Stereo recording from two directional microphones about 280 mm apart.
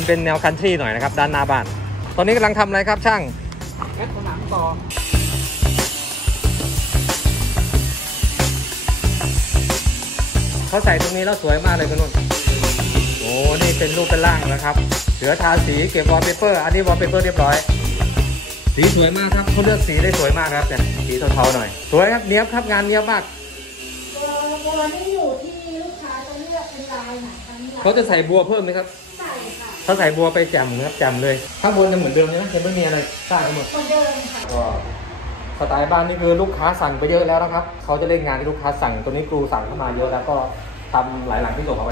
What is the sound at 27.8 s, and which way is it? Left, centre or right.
A man's voice, centre.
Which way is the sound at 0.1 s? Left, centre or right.
Centre.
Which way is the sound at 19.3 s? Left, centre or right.
Centre.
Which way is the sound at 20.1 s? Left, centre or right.
Centre.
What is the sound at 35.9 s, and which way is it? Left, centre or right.
A man's voice, centre.